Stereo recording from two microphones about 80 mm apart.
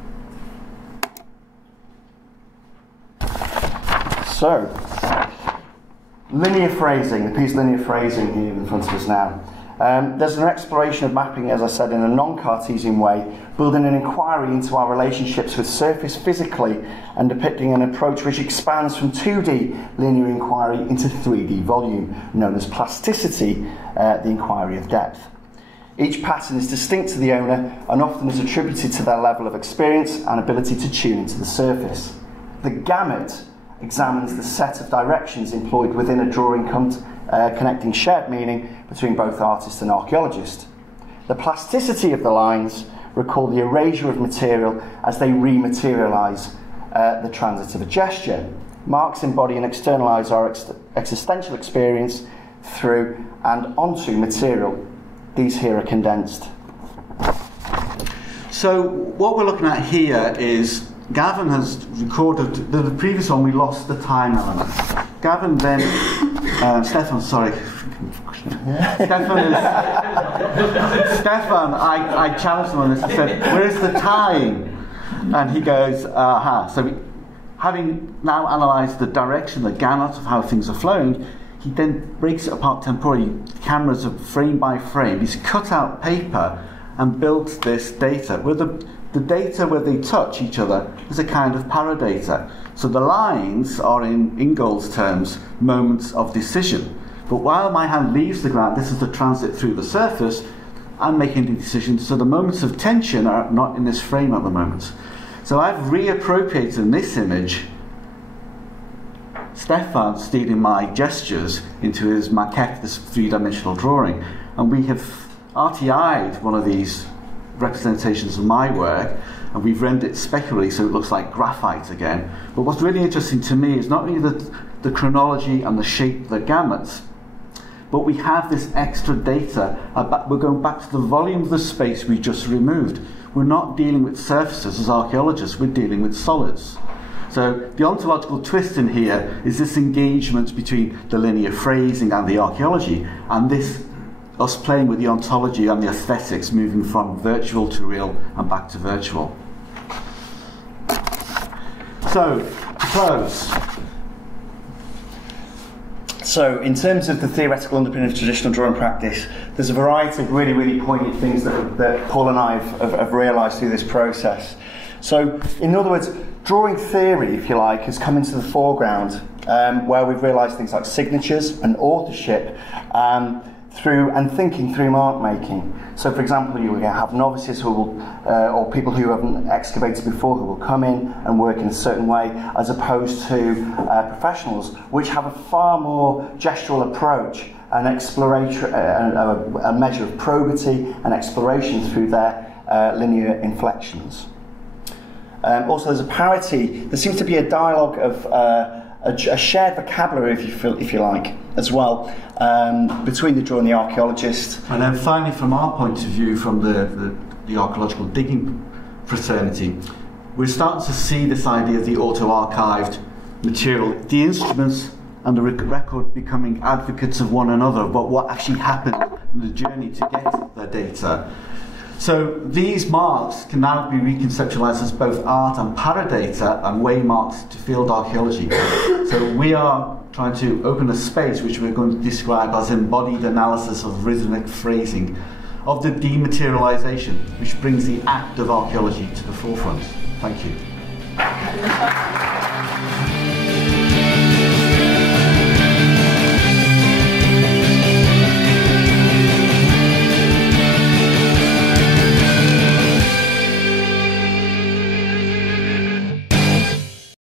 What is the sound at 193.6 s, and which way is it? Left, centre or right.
Speech, centre.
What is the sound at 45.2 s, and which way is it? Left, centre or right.
Speech, centre.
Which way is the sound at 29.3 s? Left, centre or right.
Centre.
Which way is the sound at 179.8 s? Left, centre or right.
Centre.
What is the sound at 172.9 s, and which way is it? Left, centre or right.
Speech, centre.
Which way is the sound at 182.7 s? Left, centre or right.
Centre.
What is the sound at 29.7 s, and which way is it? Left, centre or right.
Speech, centre.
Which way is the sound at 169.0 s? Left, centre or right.
Centre.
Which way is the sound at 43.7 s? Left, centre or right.
Right.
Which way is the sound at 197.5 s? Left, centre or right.
Left.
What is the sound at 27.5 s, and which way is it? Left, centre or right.
A man's voice, centre.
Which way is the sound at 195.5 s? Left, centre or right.
Left.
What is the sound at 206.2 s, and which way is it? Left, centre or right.
Speech, right.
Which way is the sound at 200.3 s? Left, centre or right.
Centre.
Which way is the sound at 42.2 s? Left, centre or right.
Centre.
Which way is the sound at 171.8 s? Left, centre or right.
Left.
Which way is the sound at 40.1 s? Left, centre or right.
Right.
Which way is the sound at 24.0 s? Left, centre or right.
Centre.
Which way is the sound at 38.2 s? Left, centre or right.
Centre.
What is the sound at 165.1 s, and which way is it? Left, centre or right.
Speech, centre.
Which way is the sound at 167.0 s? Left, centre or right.
Left.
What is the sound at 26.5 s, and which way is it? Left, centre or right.
Speech, left.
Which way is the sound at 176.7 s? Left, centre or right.
Centre.